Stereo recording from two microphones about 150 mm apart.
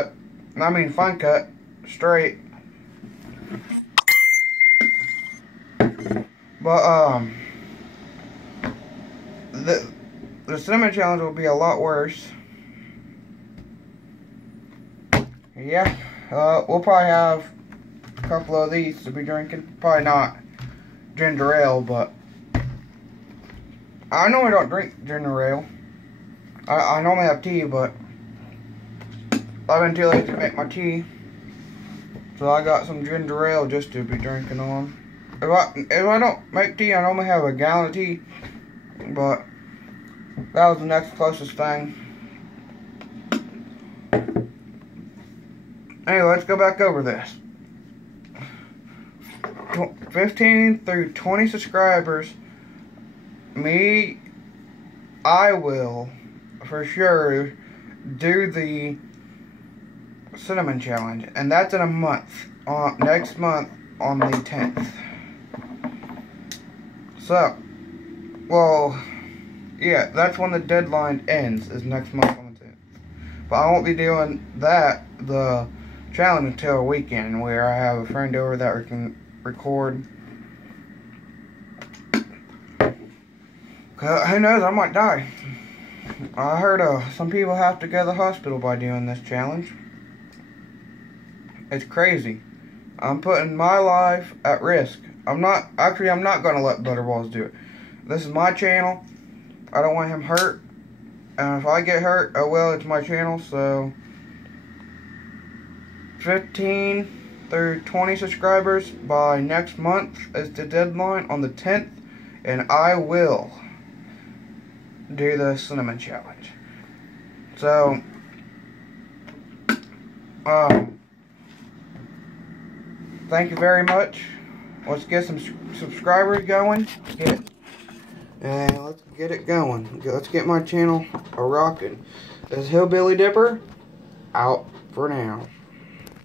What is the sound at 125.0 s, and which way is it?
Speech, 25° right (ahead or behind).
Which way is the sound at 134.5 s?
Centre (ahead or behind).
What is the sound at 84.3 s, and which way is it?
Speech, 15° left (ahead or behind).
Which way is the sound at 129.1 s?
20° right (ahead or behind).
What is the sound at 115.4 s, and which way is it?
Speech, 20° right (ahead or behind).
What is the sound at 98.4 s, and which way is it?
Speech, 25° right (ahead or behind).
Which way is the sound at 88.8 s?
Centre (ahead or behind).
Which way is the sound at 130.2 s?
25° right (ahead or behind).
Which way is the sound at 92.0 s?
25° right (ahead or behind).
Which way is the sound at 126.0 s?
15° left (ahead or behind).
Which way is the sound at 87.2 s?
5° left (ahead or behind).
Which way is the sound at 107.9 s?
25° right (ahead or behind).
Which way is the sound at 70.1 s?
25° right (ahead or behind).